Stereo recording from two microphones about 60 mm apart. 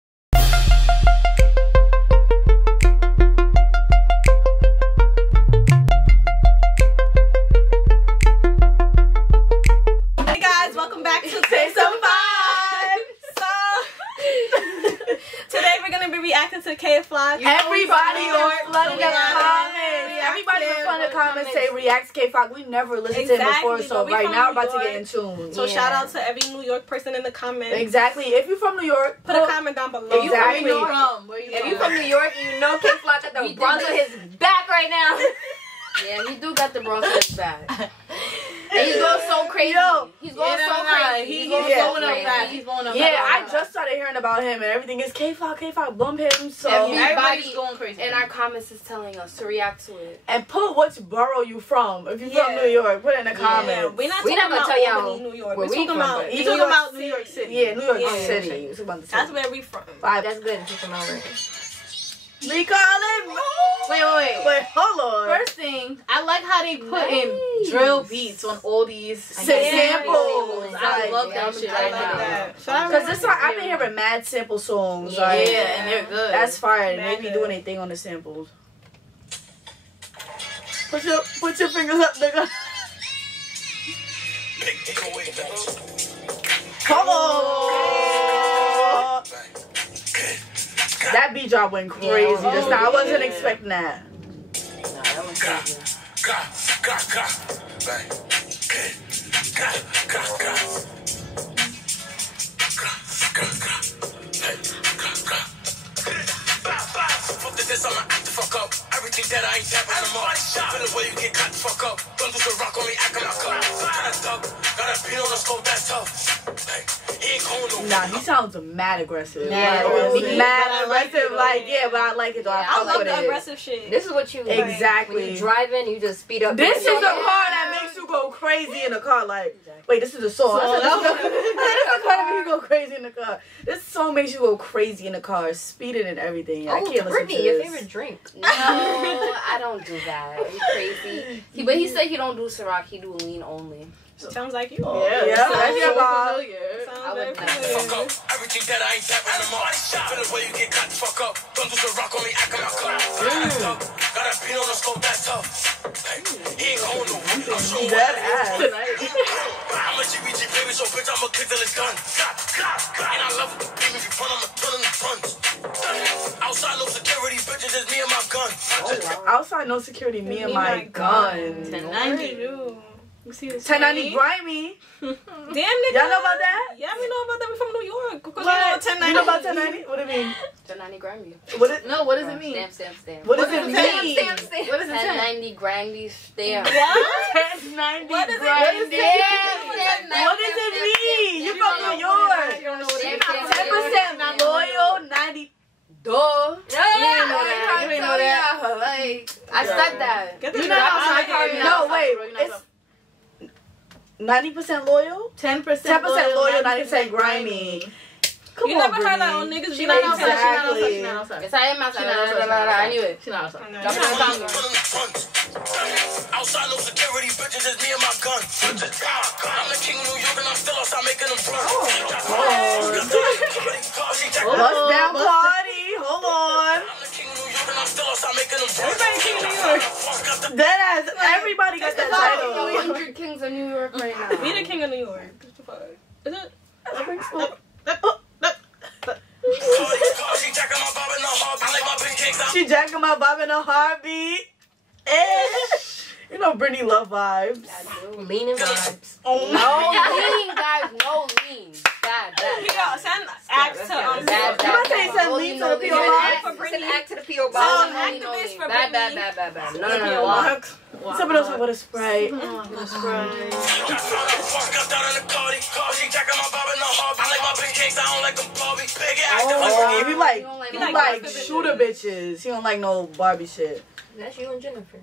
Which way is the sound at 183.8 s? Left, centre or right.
Centre.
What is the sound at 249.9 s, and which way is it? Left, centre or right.
Speech, centre.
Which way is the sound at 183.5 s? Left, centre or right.
Centre.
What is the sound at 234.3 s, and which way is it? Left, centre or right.
Speech, centre.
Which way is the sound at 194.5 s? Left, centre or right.
Centre.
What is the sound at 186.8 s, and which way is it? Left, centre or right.
A woman's voice, centre.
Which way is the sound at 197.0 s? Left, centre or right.
Centre.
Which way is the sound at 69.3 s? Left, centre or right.
Centre.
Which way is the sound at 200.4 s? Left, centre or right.
Centre.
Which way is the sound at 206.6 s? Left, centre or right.
Centre.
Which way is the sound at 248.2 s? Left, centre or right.
Centre.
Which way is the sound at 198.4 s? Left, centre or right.
Right.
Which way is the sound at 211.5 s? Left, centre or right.
Right.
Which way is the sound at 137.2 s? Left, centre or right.
Centre.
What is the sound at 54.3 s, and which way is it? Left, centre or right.
A woman's voice, centre.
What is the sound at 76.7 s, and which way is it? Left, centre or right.
A man's voice, centre.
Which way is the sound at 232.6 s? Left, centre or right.
Centre.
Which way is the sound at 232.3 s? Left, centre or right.
Centre.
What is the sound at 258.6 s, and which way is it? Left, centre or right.
A man's voice, centre.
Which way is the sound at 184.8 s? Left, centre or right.
Centre.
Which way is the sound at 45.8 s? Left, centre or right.
Centre.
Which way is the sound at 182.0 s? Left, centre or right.
Centre.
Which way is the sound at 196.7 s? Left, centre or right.
Centre.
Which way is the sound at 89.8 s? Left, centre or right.
Centre.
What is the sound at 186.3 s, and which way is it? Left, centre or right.
A woman's voice, right.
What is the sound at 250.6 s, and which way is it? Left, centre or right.
A child's voice, centre.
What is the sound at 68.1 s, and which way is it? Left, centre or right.
A woman's voice, right.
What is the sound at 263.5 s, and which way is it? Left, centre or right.
Music, centre.